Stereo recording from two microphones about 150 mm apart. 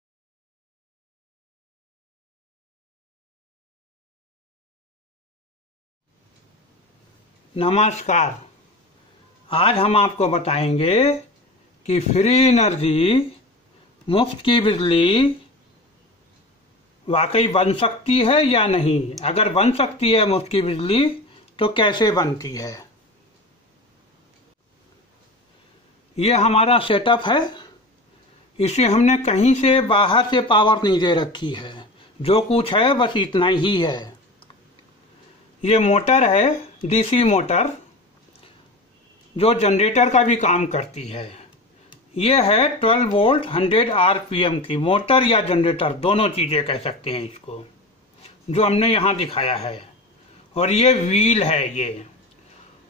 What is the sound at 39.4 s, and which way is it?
A man's voice, 45° left (ahead or behind).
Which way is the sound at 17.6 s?
40° left (ahead or behind).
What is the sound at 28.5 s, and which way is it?
Speech, 45° left (ahead or behind).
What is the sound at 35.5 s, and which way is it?
A man's voice, 45° left (ahead or behind).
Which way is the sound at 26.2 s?
45° left (ahead or behind).